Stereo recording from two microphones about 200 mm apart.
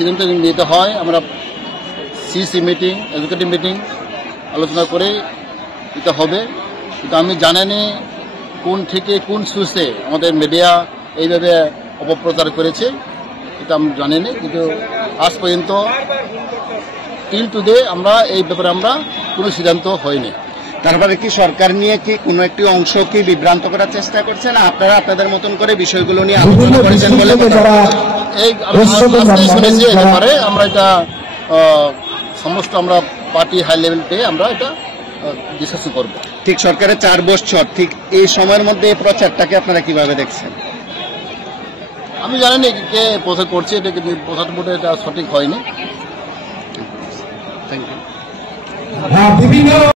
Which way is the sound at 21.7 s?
90° right.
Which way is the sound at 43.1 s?
25° right (ahead or behind).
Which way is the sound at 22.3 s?
60° right (ahead or behind).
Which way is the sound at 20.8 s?
60° right (ahead or behind).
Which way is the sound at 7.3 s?
Centre (ahead or behind).